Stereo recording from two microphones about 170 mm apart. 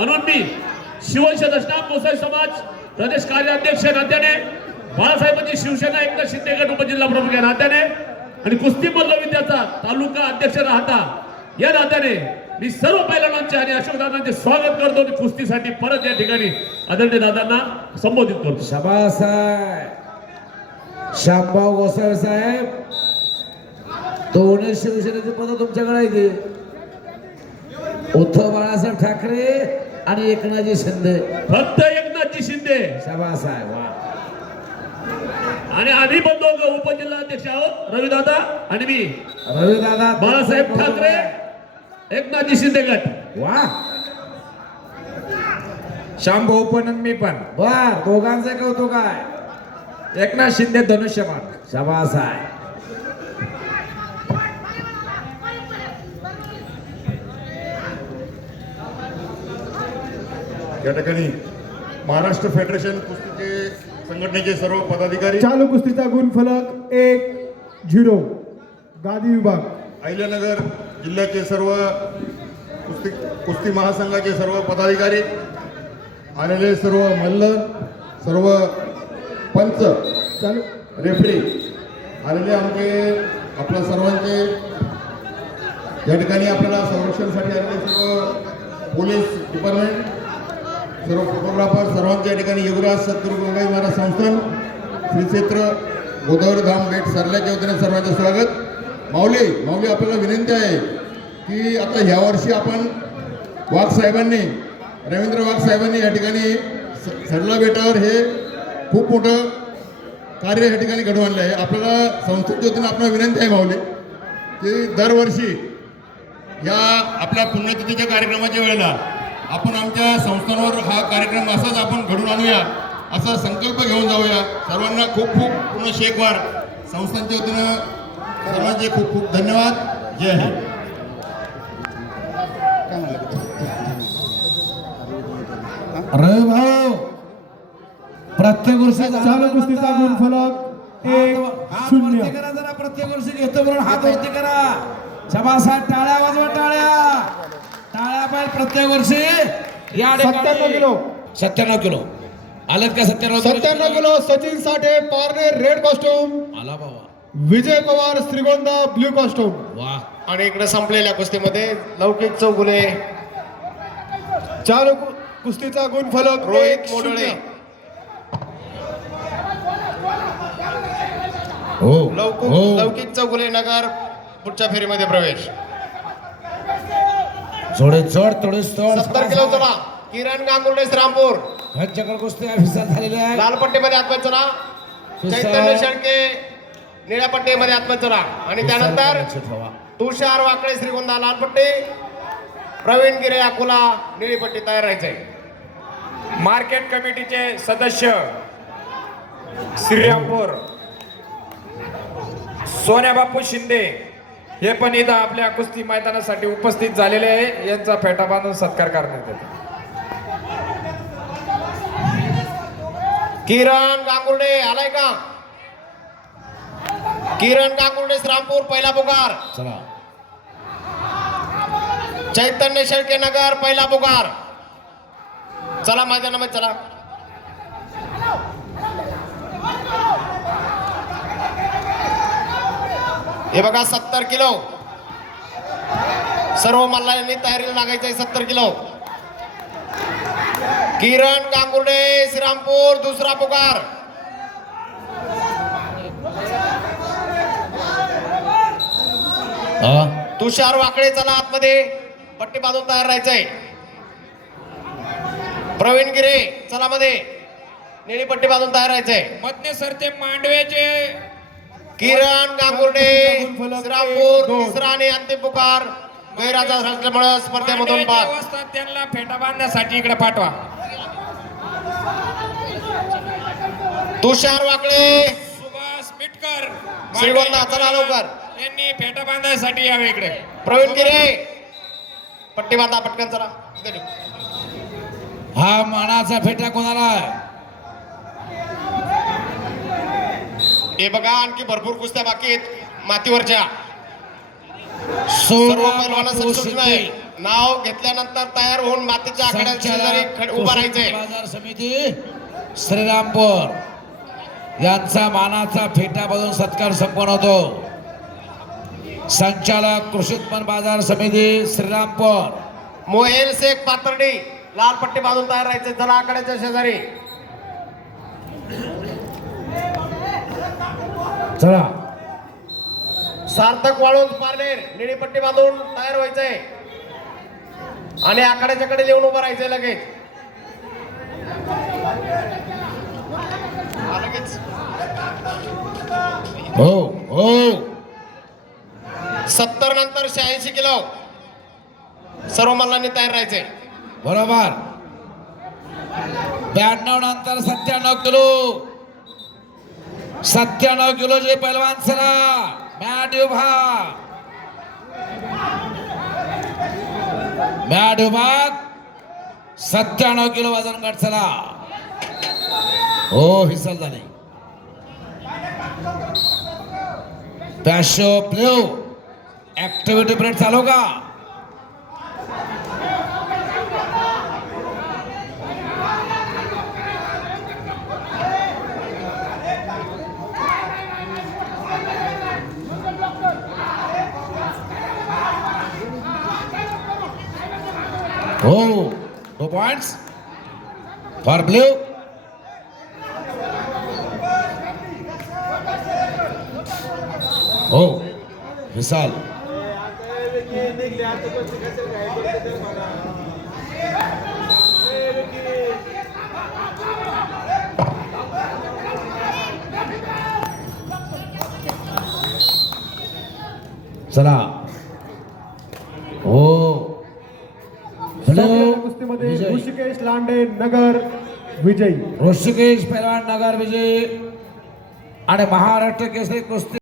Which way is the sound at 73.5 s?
90° right.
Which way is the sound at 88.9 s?
80° right.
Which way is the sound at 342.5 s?
65° right (ahead or behind).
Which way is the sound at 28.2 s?
80° right.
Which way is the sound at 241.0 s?
55° right (ahead or behind).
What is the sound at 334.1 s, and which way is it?
Chatter, 65° right (ahead or behind).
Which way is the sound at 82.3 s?
80° right.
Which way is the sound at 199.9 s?
45° right (ahead or behind).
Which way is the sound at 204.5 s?
50° right (ahead or behind).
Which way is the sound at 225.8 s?
55° right (ahead or behind).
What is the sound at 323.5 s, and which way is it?
A woman's voice, 70° right (ahead or behind).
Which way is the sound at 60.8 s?
80° right.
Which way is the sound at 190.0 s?
45° right (ahead or behind).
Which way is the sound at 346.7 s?
65° right (ahead or behind).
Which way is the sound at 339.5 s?
65° right (ahead or behind).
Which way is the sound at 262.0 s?
60° right (ahead or behind).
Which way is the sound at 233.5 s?
55° right (ahead or behind).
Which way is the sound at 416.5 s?
60° right (ahead or behind).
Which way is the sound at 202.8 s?
50° right (ahead or behind).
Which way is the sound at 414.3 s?
60° right (ahead or behind).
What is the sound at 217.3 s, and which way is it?
A man's voice, 55° right (ahead or behind).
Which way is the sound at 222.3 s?
55° right (ahead or behind).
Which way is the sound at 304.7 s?
60° right (ahead or behind).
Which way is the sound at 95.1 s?
75° right (ahead or behind).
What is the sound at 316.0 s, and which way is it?
A man's voice, 65° right (ahead or behind).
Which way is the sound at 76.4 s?
80° right.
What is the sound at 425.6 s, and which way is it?
A man's voice, 90° right.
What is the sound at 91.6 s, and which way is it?
A man's voice, 80° right.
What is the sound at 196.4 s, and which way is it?
A man's voice, 50° right (ahead or behind).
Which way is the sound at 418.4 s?
70° right (ahead or behind).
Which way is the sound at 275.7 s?
55° right (ahead or behind).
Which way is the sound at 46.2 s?
75° right (ahead or behind).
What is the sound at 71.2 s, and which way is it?
A man's voice, 90° right.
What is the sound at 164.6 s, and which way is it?
Speech, 55° right (ahead or behind).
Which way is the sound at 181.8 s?
90° right.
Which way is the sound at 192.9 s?
45° right (ahead or behind).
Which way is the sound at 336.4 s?
60° right (ahead or behind).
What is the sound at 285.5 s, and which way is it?
A man's voice, 60° right (ahead or behind).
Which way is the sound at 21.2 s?
75° right (ahead or behind).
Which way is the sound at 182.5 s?
50° right (ahead or behind).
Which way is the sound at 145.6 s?
45° right (ahead or behind).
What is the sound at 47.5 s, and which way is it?
A man's voice, 80° right.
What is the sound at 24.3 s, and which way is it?
Speech, 80° right.